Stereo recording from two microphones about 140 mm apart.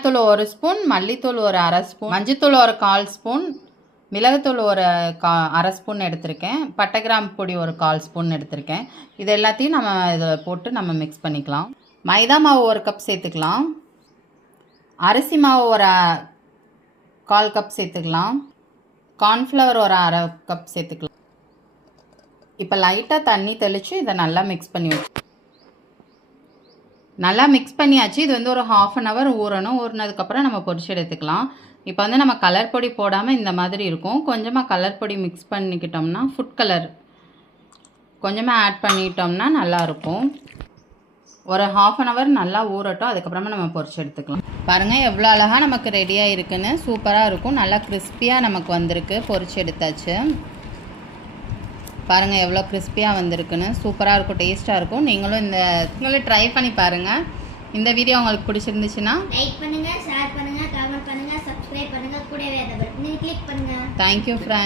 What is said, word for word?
தூள் ஒரு ஸ்பூன், மல்லித்தூள் ஒரு அரை ஸ்பூன், மஞ்சத்தூள் ஒரு கால் ஸ்பூன், மிளகுத்தூள் ஒரு கா அரை ஸ்பூன் எடுத்திருக்கேன், பட்டை கிராம்பு பொடி ஒரு கால் ஸ்பூன் எடுத்திருக்கேன். இது எல்லாத்தையும் நம்ம இதில் போட்டு நம்ம மிக்ஸ் பண்ணிக்கலாம். மைதா மாவு ஒரு கப் சேர்த்துக்கலாம். அரிசி மாவு ஒரு கால் கப் சேர்த்துக்கலாம். கார்ன்ஃப்ளவர் ஒரு அரை கப் சேர்த்துக்கலாம். இப்போ லைட்டாக தண்ணி தெளித்து இதை நல்லா மிக்ஸ் பண்ணி வச்சு நல்லா மிக்ஸ் பண்ணியாச்சு. இது வந்து ஒரு ஹாஃப் அன் ஹவர் ஊறணும். ஊறினதுக்கப்புறம் நம்ம பொரிச்சு எடுத்துக்கலாம். இப்போ வந்து நம்ம கலர் பொடி போடாமல் இந்த மாதிரி இருக்கும். கொஞ்சமாக கலர் பொடி மிக்ஸ் பண்ணிக்கிட்டோம்னா, ஃபுட் கலர் கொஞ்சமாக ஆட் பண்ணிட்டோம்னா நல்லாயிருக்கும். ஒரு ஹாஃப் அன் ஹவர் நல்லா ஊறட்டும். அதுக்கப்புறமா நம்ம பொரிச்சு எடுத்துக்கலாம். பாருங்கள் எவ்வளோ அழகாக நமக்கு ரெடியாக இருக்குன்னு. சூப்பராக இருக்கும். நல்லா கிறிஸ்பியாக நமக்கு வந்திருக்கு. பொரிச்சு எடுத்தாச்சு. பாருங்கள் எவ்வளோ கிறிஸ்பியாக வந்திருக்குன்னு. சூப்பராக இருக்கும். டேஸ்ட்டாக இருக்கும். நீங்களும் இந்த நீங்களும் ட்ரை பண்ணி பாருங்கள். இந்த வீடியோ உங்களுக்கு பிடிச்சிருந்துச்சுன்னா லைக் பண்ணுங்கள், ஷேர் பண்ணுங்கள், கமெண்ட் பண்ணுங்கள், சப்ஸ்கிரைப் பண்ணுங்கள், கூடவே அதை பட்டனை கிளிக் பண்ணுங்கள். Thank you friends.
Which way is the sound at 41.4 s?
15° right (ahead or behind).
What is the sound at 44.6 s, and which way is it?
A woman's voice, 30° right (ahead or behind).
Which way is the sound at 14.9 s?
20° right (ahead or behind).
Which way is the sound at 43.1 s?
15° right (ahead or behind).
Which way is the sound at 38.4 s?
5° right (ahead or behind).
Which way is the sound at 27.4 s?
10° right (ahead or behind).